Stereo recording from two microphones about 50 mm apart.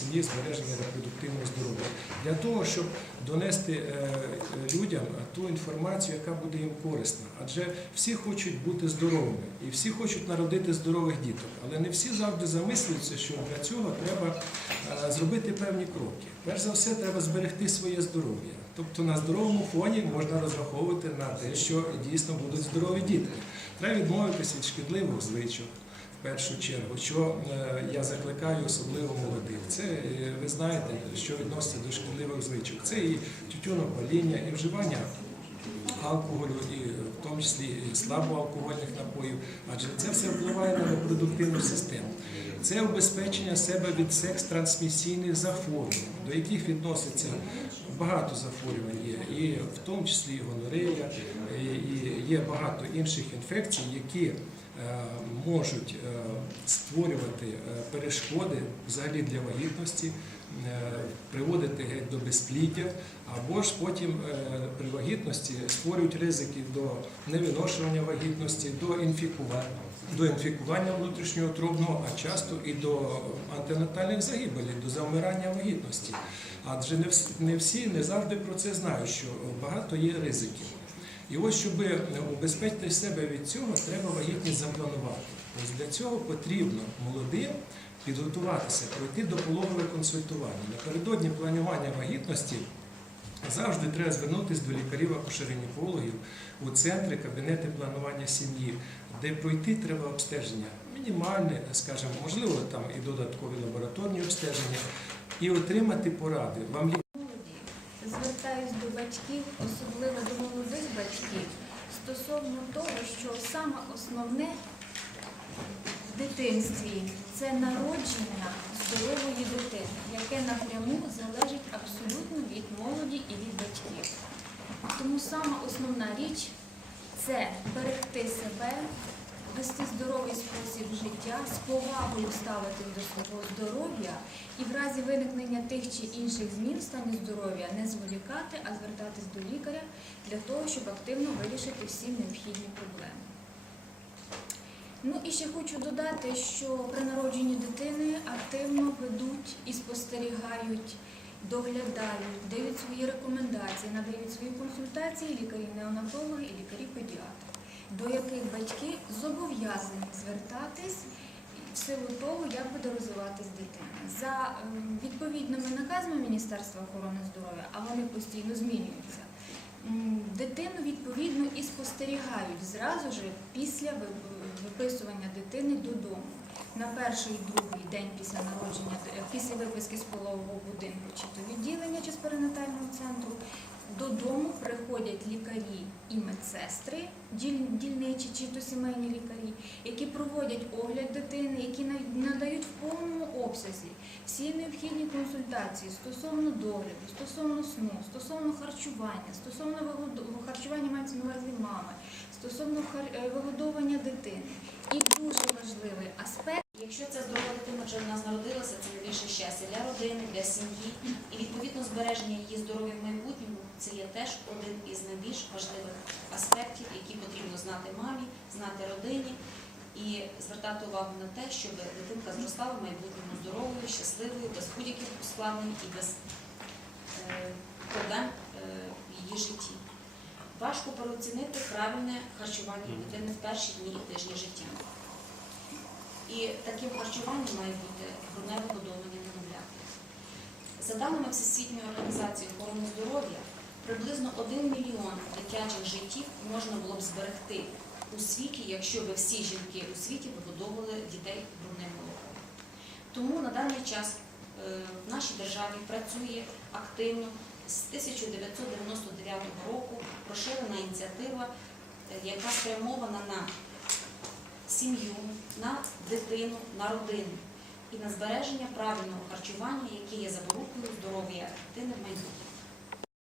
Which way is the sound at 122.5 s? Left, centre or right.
Centre.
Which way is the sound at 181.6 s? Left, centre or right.
Centre.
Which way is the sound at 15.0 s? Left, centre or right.
Centre.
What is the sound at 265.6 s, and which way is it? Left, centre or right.
A woman's voice, centre.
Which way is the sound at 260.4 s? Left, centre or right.
Centre.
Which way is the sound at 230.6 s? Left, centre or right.
Centre.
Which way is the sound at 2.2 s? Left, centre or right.
Centre.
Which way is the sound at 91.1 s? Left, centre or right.
Centre.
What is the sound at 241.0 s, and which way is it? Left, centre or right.
A woman's voice, centre.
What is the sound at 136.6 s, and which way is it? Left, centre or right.
A woman's voice, centre.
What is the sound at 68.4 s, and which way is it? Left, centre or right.
A man's voice, centre.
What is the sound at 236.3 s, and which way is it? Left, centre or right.
A woman's voice, centre.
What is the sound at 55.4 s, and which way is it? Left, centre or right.
A man's voice, centre.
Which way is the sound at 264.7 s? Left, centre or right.
Centre.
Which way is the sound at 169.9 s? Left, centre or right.
Centre.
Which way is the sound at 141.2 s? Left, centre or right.
Centre.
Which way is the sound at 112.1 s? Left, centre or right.
Centre.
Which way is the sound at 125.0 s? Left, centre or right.
Centre.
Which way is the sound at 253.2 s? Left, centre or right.
Centre.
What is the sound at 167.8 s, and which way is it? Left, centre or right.
A woman's voice, centre.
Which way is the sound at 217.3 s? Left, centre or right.
Centre.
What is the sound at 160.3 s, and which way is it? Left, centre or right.
A woman's voice, centre.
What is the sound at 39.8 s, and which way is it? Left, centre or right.
A man's voice, centre.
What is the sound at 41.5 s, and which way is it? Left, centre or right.
A man's voice, centre.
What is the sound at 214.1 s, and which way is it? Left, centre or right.
A woman's voice, centre.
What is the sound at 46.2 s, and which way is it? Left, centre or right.
A man's voice, centre.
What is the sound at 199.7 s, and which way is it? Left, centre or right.
A woman's voice, centre.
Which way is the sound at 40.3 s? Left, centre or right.
Centre.